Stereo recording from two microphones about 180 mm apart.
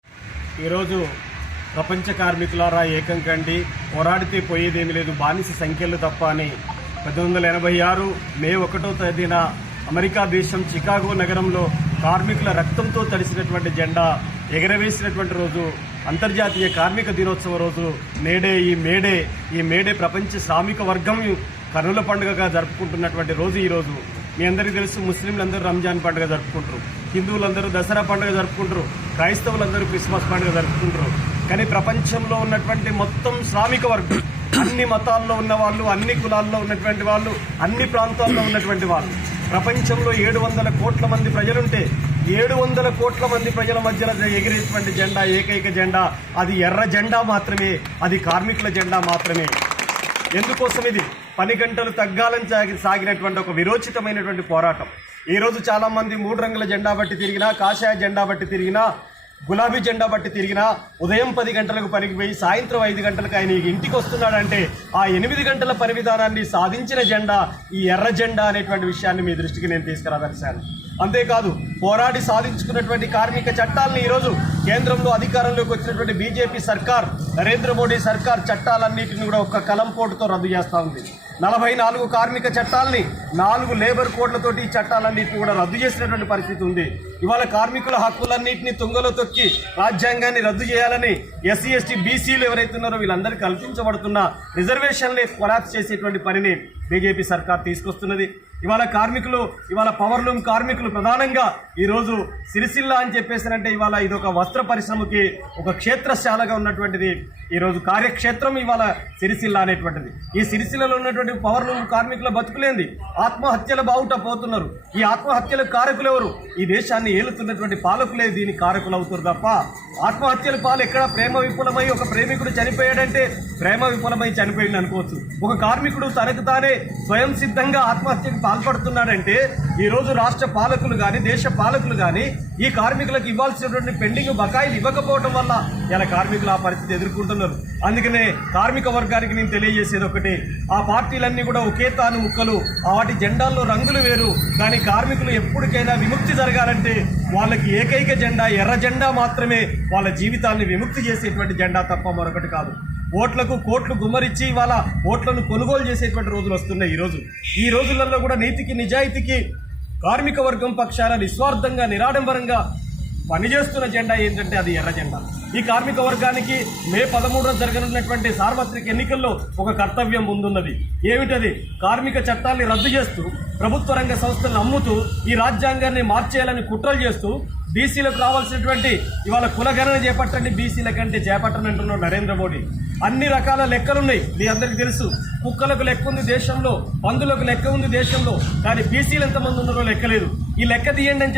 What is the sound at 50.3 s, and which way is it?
Speech, 30° left (ahead or behind).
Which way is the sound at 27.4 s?
10° left (ahead or behind).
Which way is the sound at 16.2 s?
10° left (ahead or behind).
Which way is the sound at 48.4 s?
15° left (ahead or behind).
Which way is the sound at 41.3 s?
15° left (ahead or behind).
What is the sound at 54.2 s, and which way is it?
A man's voice, 5° left (ahead or behind).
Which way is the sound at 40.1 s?
10° left (ahead or behind).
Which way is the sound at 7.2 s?
10° left (ahead or behind).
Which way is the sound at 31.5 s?
10° left (ahead or behind).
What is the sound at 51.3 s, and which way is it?
A man's voice, 15° left (ahead or behind).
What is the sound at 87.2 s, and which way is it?
A man's voice, 10° left (ahead or behind).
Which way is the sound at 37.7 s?
15° left (ahead or behind).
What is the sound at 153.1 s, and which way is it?
A man's voice, centre (ahead or behind).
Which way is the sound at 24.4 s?
10° left (ahead or behind).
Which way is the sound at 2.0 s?
10° left (ahead or behind).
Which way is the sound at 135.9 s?
5° left (ahead or behind).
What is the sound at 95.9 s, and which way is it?
A man's voice, 5° left (ahead or behind).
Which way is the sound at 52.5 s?
5° left (ahead or behind).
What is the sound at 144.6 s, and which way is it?
A man's voice, 5° left (ahead or behind).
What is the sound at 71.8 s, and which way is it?
A man's voice, centre (ahead or behind).